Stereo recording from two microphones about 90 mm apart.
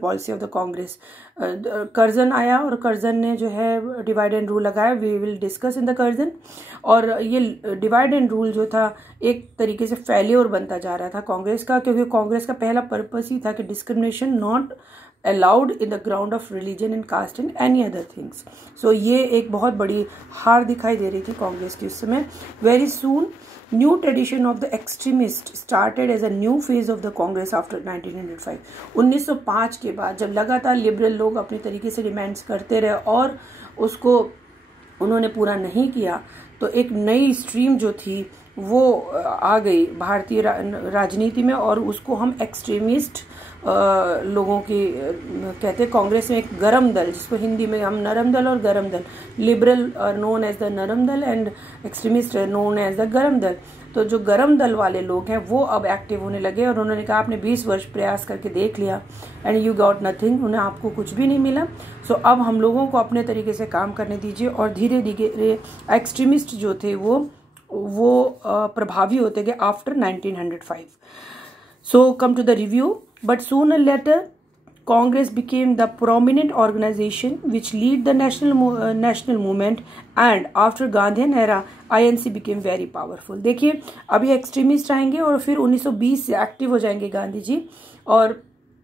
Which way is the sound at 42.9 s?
25° right (ahead or behind).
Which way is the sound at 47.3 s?
35° right (ahead or behind).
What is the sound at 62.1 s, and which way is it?
Speech, 20° right (ahead or behind).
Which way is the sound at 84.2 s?
5° right (ahead or behind).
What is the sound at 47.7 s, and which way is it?
Speech, 20° right (ahead or behind).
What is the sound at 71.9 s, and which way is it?
Speech, 15° right (ahead or behind).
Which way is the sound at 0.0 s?
30° right (ahead or behind).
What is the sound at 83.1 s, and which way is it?
Speech, 15° right (ahead or behind).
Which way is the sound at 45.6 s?
25° right (ahead or behind).